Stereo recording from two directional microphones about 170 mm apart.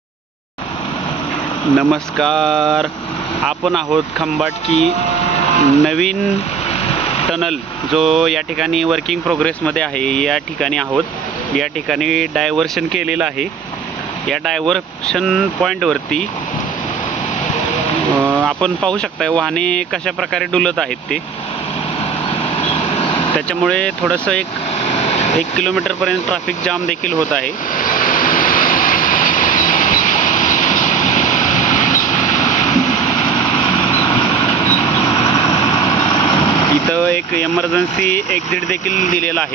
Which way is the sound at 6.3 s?
35° left (ahead or behind).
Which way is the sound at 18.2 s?
5° right (ahead or behind).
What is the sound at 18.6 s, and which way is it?
Speech, 5° left (ahead or behind).